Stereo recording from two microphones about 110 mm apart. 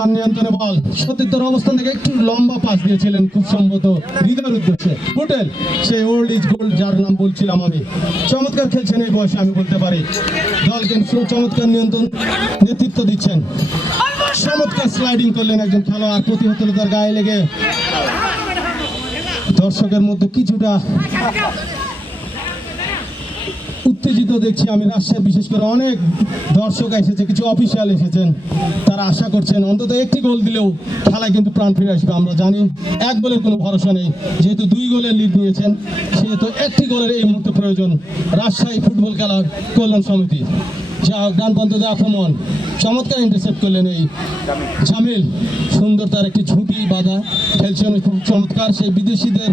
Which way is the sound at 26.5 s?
25° left (ahead or behind).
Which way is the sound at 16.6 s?
35° left (ahead or behind).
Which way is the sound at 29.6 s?
30° left (ahead or behind).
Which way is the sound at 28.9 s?
55° left (ahead or behind).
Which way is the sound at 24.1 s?
50° left (ahead or behind).